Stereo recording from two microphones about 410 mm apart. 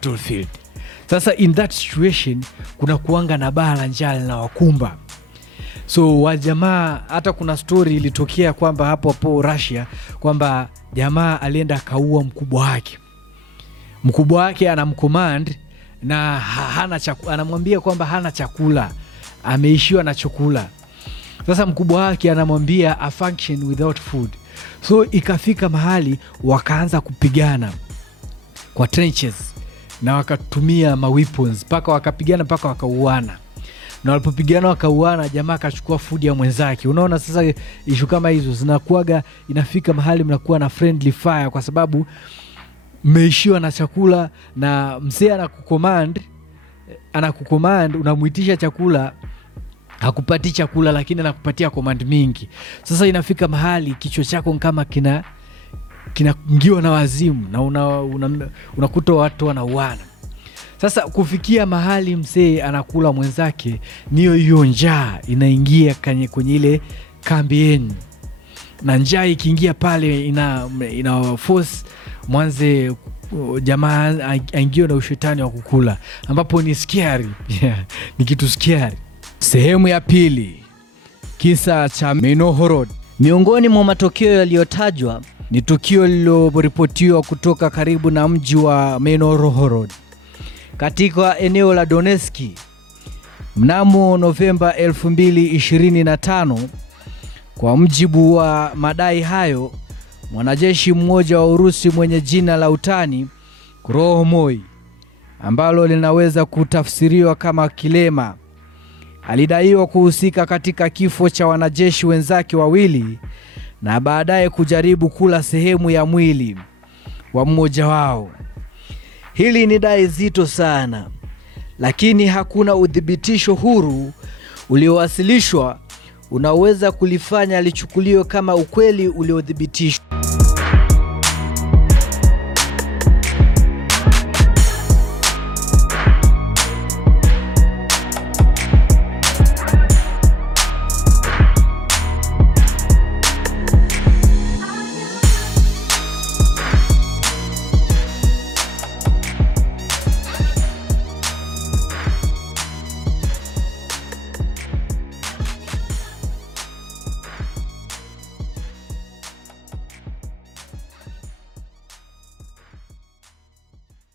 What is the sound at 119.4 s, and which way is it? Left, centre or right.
Speech, centre.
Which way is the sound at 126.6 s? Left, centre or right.
Centre.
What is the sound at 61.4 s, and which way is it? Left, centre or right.
Speech, centre.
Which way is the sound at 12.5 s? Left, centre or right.
Centre.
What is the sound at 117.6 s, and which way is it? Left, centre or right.
Speech, centre.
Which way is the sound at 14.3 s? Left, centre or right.
Centre.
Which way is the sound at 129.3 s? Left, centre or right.
Centre.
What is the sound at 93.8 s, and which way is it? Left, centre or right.
Speech, centre.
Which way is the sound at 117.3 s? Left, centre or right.
Centre.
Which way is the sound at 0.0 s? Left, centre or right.
Centre.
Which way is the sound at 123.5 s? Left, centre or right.
Centre.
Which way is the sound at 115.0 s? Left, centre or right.
Centre.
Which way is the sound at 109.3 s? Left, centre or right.
Centre.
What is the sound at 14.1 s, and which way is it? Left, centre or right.
Speech, centre.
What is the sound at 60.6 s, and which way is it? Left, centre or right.
Music, centre.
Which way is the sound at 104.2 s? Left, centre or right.
Centre.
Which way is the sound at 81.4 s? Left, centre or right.
Centre.